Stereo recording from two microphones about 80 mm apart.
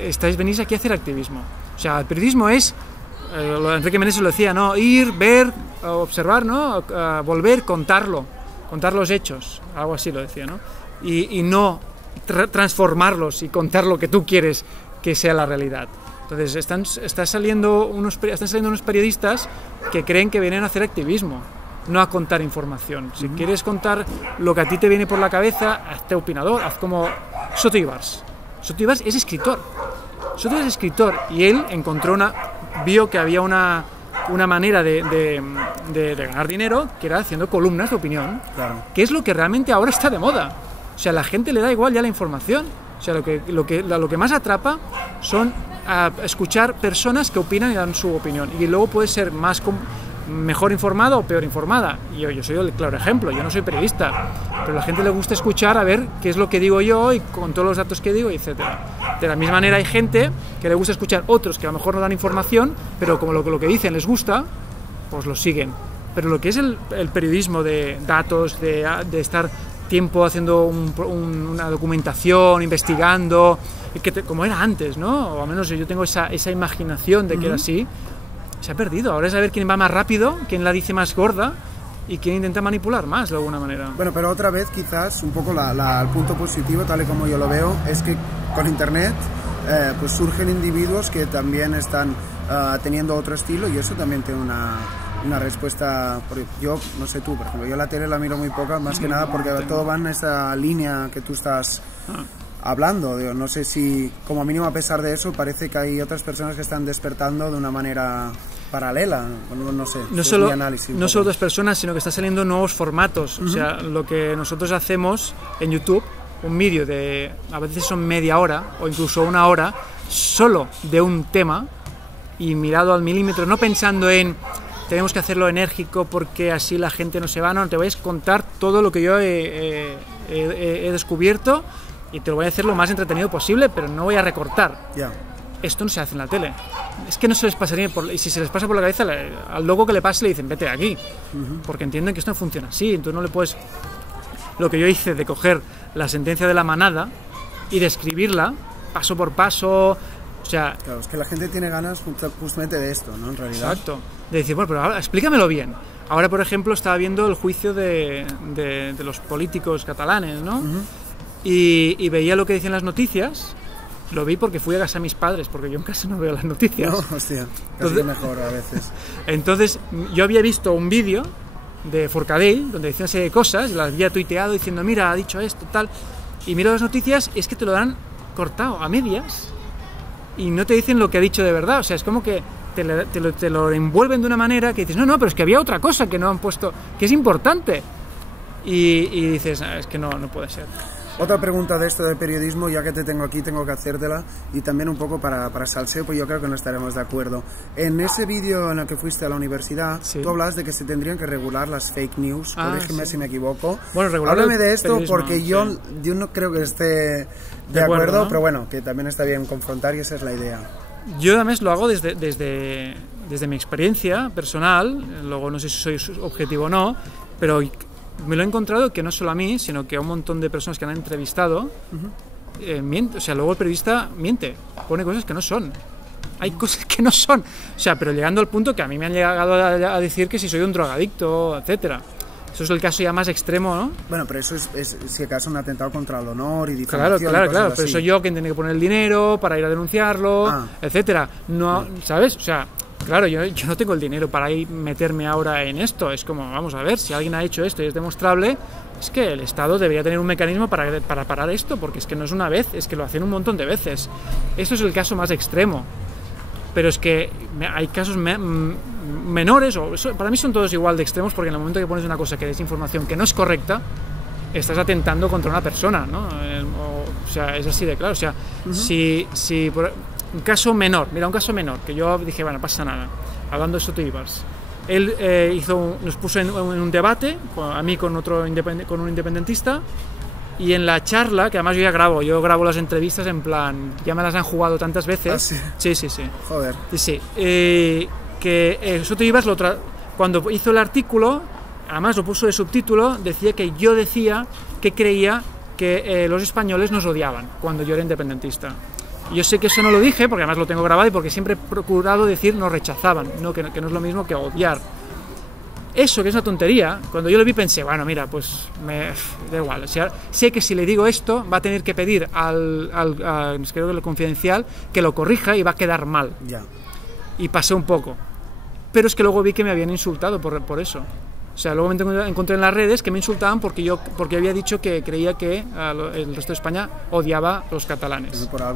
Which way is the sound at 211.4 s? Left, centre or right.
Centre.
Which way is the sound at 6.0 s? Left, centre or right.
Centre.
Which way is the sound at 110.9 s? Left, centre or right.
Centre.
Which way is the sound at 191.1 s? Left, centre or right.
Right.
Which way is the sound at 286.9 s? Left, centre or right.
Centre.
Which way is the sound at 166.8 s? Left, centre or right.
Right.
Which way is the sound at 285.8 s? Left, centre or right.
Centre.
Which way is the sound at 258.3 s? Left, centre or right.
Centre.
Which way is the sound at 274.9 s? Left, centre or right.
Centre.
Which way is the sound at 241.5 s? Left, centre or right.
Centre.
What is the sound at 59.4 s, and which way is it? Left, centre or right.
Speech, centre.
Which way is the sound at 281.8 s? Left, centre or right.
Centre.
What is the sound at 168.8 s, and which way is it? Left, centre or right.
Speech, centre.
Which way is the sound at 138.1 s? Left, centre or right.
Centre.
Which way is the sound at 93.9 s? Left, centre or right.
Right.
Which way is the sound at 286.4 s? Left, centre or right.
Right.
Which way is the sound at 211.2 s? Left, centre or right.
Centre.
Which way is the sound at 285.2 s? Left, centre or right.
Right.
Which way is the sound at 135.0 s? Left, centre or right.
Right.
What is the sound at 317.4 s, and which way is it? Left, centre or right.
Speech, centre.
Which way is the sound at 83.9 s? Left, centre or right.
Right.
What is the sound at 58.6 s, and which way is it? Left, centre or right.
Speech, right.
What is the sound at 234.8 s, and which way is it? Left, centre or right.
Speech, right.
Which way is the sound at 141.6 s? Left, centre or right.
Centre.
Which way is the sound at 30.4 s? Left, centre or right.
Centre.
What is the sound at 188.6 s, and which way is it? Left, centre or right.
Speech, centre.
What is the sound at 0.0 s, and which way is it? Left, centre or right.
Speech, centre.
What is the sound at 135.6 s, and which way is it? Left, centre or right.
Speech, centre.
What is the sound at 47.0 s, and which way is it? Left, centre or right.
Speech, centre.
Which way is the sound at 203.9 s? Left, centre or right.
Centre.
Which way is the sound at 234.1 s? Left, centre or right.
Right.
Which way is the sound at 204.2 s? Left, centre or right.
Right.